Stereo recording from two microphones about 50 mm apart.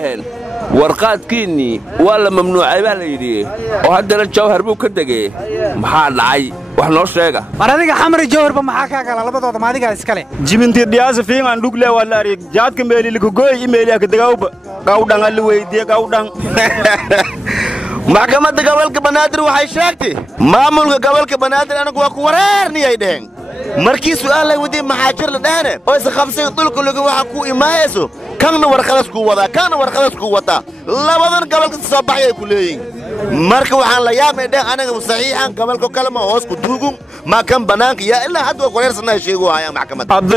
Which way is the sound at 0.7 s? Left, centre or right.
Right.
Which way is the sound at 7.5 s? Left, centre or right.
Centre.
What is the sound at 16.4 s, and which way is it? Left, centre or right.
A man's voice, right.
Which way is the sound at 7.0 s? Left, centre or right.
Right.